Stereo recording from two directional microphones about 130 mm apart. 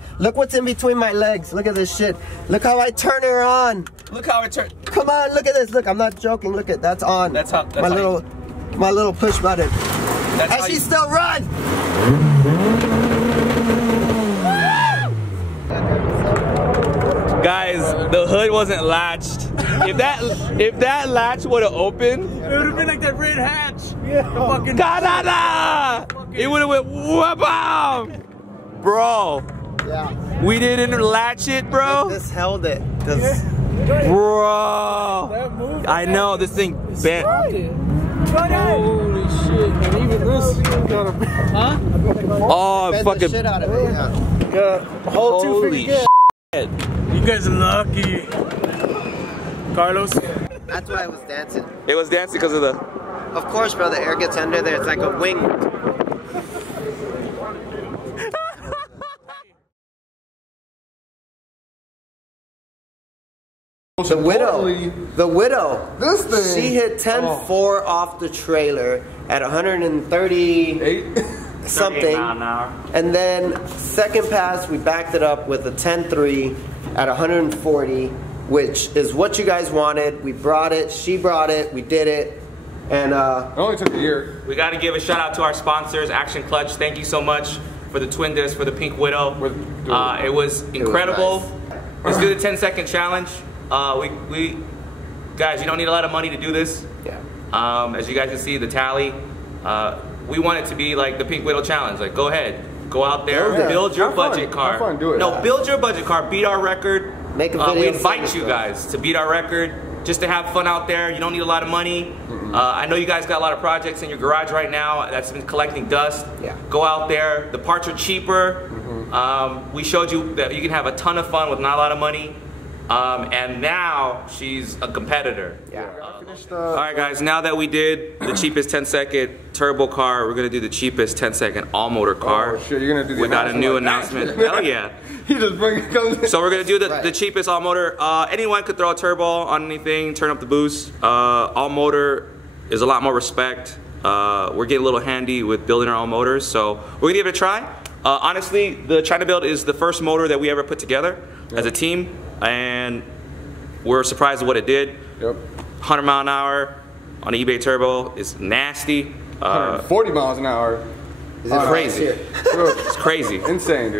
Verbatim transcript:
Look what's in between my legs. Look at this shit. Look how I turn her on. Look how I turn. Come on, look at this. Look, I'm not joking. Look at that's on. That's how. That's my how little, you... my little push button. That's and she you... still runs. Guys, the hood wasn't latched. If that if that latch would have opened, it would have been like that red hatch. Yeah. The fucking da-da-da! It would have went whoop-bam! Bro. Yeah. We didn't latch it, bro. This held it. This, yeah. Bro. I know this thing bent. Holy shit! And even this, huh? Oh, fucking. The shit out of it. Yeah. Yeah. Whole Holy shit! You guys are lucky, Carlos. That's why I was dancing. It was dancing because of the. Of course, bro. The air gets under there. It's like a wing. The widow, the widow, this thing. She hit ten four oh. off the trailer at one hundred thirty something, and then second pass we backed it up with a ten three at one hundred forty, which is what you guys wanted. We brought it, she brought it, we did it, and uh, it only took a year. We got to give a shout out to our sponsors, Action Clutch. Thank you so much for the twin disc, for the Pink Widow. Uh, it was incredible. It was nice. Let's do the ten second challenge. Uh, we, we, guys, you don't need a lot of money to do this. Yeah. Um, as you guys can see, the tally, uh, we want it to be like the Pink Widow Challenge. Like, go ahead, go out there, yeah. build your Have budget fun. car. Have fun, do it. No, yeah. build your budget car, beat our record. Make a video. Uh, we invite you guys to beat our record, just to have fun out there. You don't need a lot of money. Mm-hmm. uh, I know you guys got a lot of projects in your garage right now that's been collecting dust. Yeah. Go out there. The parts are cheaper. Mm-hmm. um, we showed you that you can have a ton of fun with not a lot of money. Um, and now she's a competitor. Yeah. Uh, All right, guys. Now that we did the cheapest ten second turbo car, we're gonna do the cheapest ten second all motor car. Oh shit! You're gonna do the without a new like announcement. Hell yeah. He just bring it comes. So we're gonna do the, right. the cheapest all motor. Uh, anyone could throw a turbo on anything, turn up the boost. Uh, all motor is a lot more respect. Uh, we're getting a little handy with building our own motors, so we're gonna give it a try. Uh, honestly, the China build is the first motor that we ever put together yep. as a team. And we're surprised at what it did. Yep. one hundred mile an hour on an eBay turbo is nasty. Uh, one hundred forty miles an hour. Is it crazy? It's crazy. Insane, dude.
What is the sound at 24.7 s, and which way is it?
Speech, 5° left (ahead or behind).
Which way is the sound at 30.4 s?
10° right (ahead or behind).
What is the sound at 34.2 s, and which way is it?
Speech, 10° right (ahead or behind).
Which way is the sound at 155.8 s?
5° right (ahead or behind).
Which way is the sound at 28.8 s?
10° right (ahead or behind).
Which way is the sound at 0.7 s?
30° left (ahead or behind).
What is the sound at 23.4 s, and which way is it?
Vehicle, 25° left (ahead or behind).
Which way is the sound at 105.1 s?
10° right (ahead or behind).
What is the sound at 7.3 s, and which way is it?
Speech, 45° left (ahead or behind).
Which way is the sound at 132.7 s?
10° left (ahead or behind).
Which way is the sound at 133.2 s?
5° right (ahead or behind).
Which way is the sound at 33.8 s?
30° right (ahead or behind).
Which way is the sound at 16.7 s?
15° left (ahead or behind).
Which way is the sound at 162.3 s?
20° right (ahead or behind).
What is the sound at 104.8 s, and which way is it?
Speech, 15° left (ahead or behind).